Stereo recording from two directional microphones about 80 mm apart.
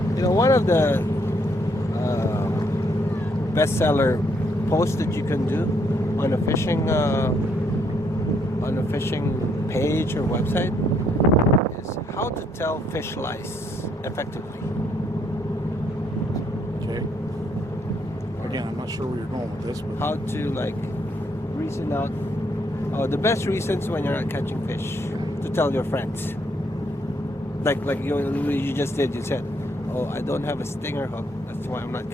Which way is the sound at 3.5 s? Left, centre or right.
Left.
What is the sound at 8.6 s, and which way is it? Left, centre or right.
Speech, left.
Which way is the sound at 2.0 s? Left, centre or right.
Left.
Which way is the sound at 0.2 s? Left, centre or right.
Left.